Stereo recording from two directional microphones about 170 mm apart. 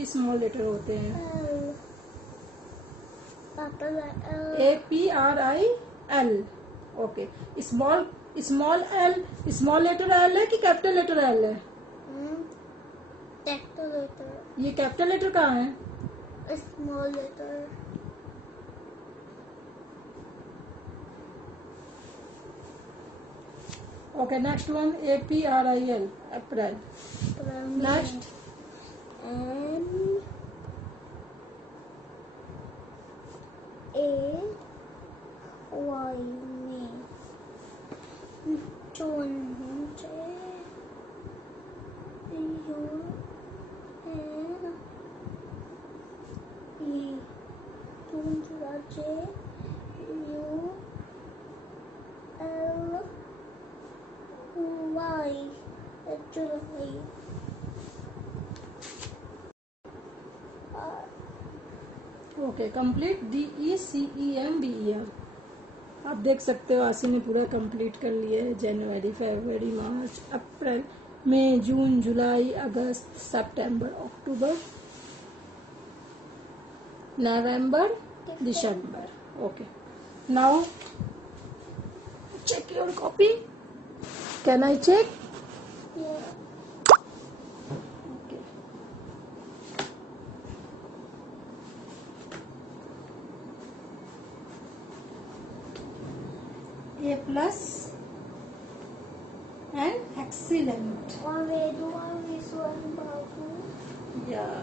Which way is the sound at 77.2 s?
30° right (ahead or behind).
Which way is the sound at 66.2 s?
35° right (ahead or behind).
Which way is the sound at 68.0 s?
45° right (ahead or behind).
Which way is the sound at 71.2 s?
35° right (ahead or behind).